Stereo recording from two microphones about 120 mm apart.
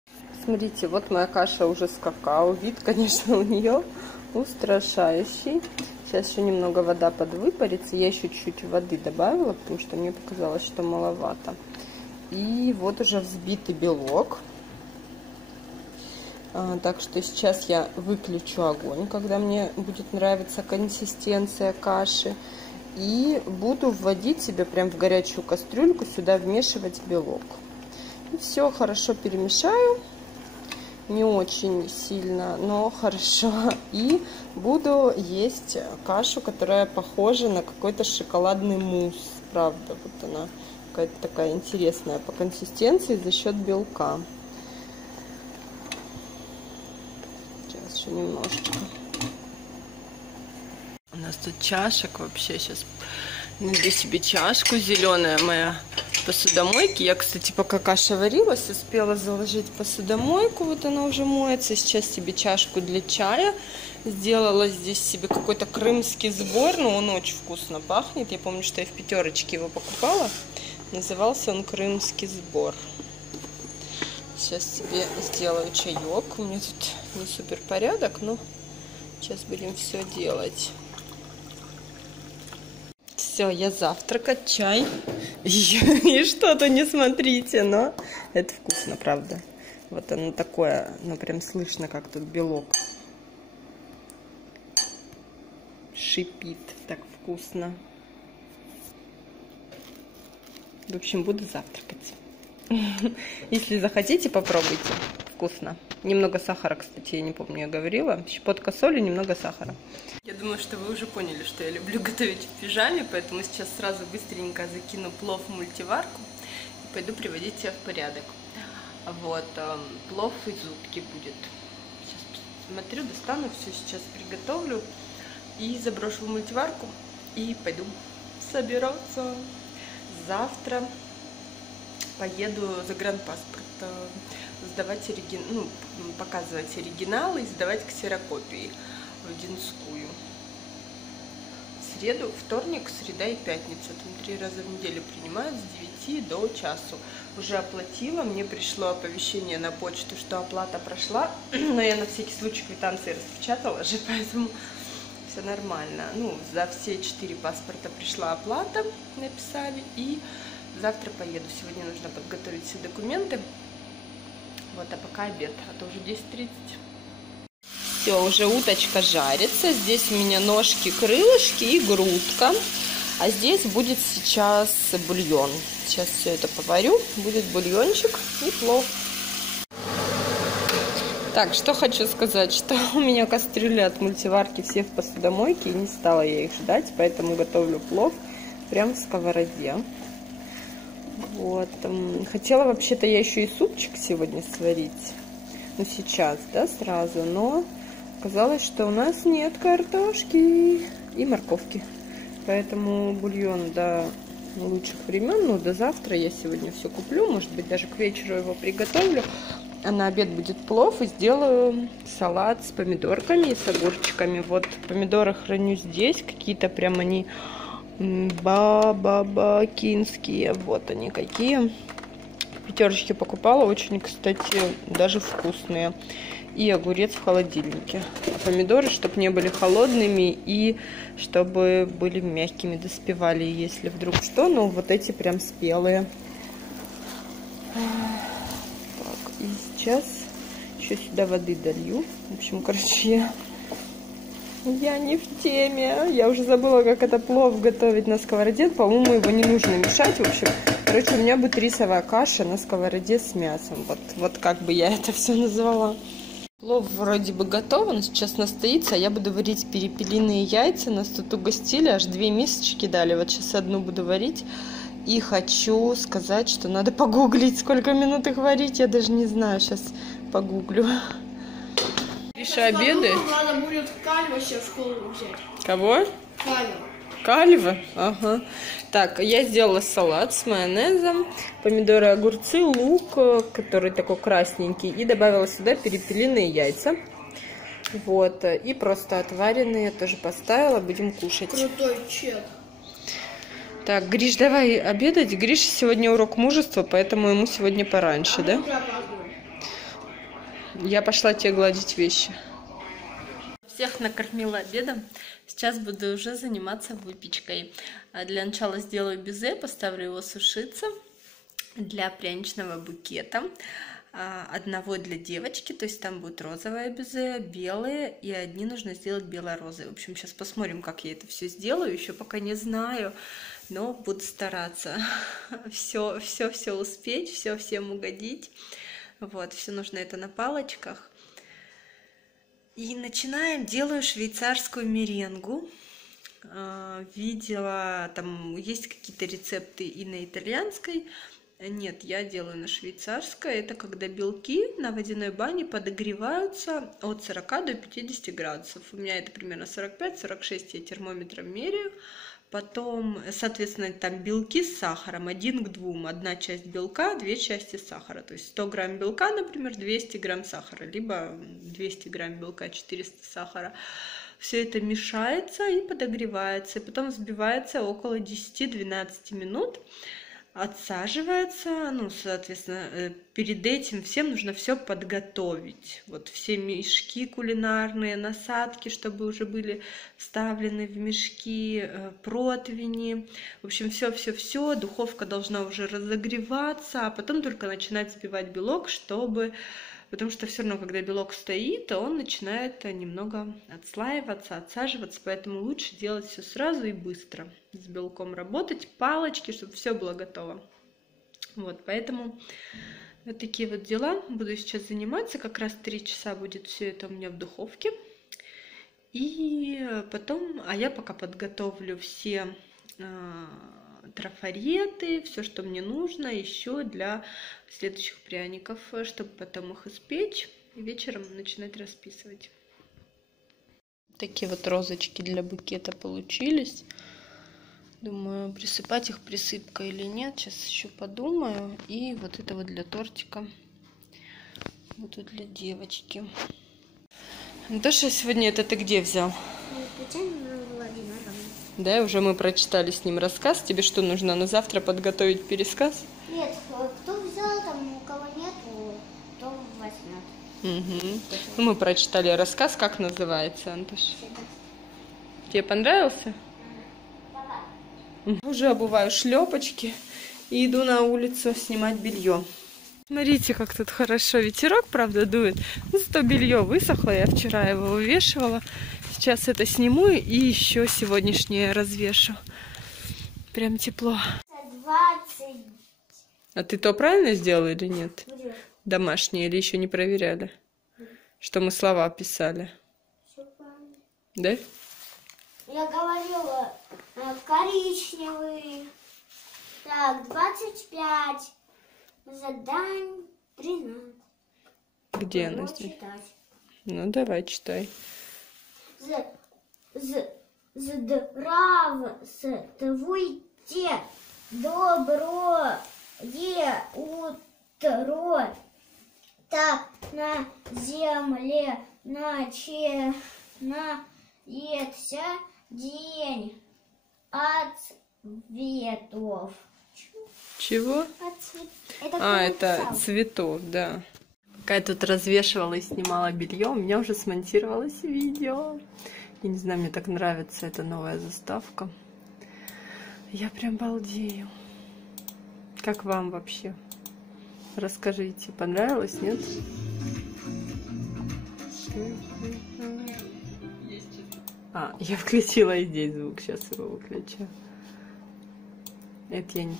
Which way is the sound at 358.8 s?
5° right (ahead or behind).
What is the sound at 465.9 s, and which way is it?
Speech, 10° right (ahead or behind).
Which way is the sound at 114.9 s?
Centre (ahead or behind).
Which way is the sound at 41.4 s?
50° left (ahead or behind).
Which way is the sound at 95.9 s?
15° left (ahead or behind).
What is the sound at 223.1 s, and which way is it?
Speech, 5° right (ahead or behind).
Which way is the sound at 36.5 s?
55° left (ahead or behind).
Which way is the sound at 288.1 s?
20° left (ahead or behind).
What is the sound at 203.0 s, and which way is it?
Speech, 20° left (ahead or behind).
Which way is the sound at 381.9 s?
15° left (ahead or behind).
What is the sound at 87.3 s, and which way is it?
Speech, 25° left (ahead or behind).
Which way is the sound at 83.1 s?
5° right (ahead or behind).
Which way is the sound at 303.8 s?
10° right (ahead or behind).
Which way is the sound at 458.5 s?
Centre (ahead or behind).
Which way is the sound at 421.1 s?
15° left (ahead or behind).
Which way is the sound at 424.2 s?
5° right (ahead or behind).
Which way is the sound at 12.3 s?
20° left (ahead or behind).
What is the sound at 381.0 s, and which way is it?
Speech, 10° right (ahead or behind).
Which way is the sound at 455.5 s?
10° right (ahead or behind).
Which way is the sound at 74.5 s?
10° right (ahead or behind).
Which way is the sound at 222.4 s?
10° right (ahead or behind).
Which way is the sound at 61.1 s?
15° right (ahead or behind).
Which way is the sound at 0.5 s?
20° left (ahead or behind).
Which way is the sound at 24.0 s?
30° left (ahead or behind).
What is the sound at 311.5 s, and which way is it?
Speech, 5° right (ahead or behind).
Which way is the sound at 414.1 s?
10° right (ahead or behind).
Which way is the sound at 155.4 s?
Centre (ahead or behind).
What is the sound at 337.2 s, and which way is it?
Speech, 5° right (ahead or behind).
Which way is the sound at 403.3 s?
10° right (ahead or behind).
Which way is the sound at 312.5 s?
10° left (ahead or behind).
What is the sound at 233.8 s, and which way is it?
Speech, 15° left (ahead or behind).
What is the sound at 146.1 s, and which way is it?
Speech, 10° right (ahead or behind).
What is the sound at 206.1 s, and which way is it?
Speech, 45° left (ahead or behind).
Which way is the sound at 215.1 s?
10° right (ahead or behind).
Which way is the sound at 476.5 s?
5° right (ahead or behind).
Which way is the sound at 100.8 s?
15° left (ahead or behind).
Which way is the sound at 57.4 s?
25° right (ahead or behind).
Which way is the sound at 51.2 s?
15° right (ahead or behind).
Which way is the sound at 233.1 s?
5° right (ahead or behind).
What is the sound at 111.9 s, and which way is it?
Speech, 5° right (ahead or behind).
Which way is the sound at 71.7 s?
Centre (ahead or behind).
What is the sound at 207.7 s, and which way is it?
Speech, 20° left (ahead or behind).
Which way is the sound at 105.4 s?
10° right (ahead or behind).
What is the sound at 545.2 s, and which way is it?
Speech, 15° left (ahead or behind).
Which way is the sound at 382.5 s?
10° right (ahead or behind).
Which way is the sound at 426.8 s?
5° right (ahead or behind).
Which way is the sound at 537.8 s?
15° left (ahead or behind).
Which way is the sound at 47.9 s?
35° left (ahead or behind).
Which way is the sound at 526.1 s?
10° left (ahead or behind).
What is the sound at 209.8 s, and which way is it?
A woman's voice, 20° right (ahead or behind).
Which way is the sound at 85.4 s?
25° right (ahead or behind).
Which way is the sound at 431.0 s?
Centre (ahead or behind).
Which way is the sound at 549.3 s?
15° left (ahead or behind).